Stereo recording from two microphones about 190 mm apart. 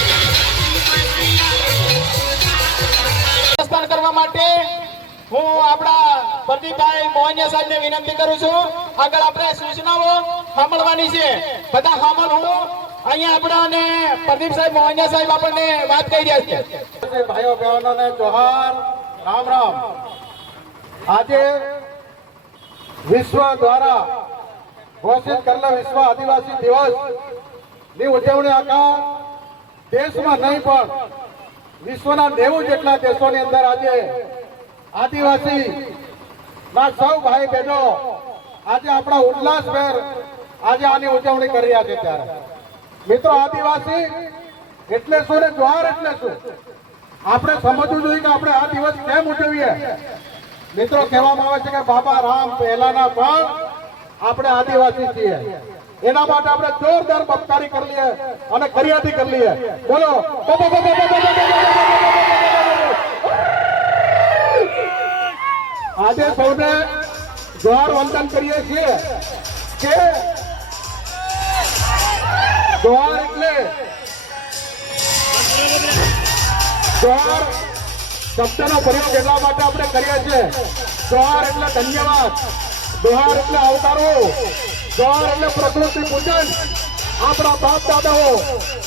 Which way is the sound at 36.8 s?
30° right (ahead or behind).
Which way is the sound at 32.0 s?
30° right (ahead or behind).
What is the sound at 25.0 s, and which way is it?
A man's voice, 30° right (ahead or behind).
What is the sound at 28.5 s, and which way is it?
A man's voice, 30° right (ahead or behind).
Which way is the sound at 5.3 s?
40° left (ahead or behind).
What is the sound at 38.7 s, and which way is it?
A man's voice, 30° right (ahead or behind).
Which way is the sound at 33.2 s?
55° right (ahead or behind).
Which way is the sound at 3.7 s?
40° left (ahead or behind).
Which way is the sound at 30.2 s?
35° right (ahead or behind).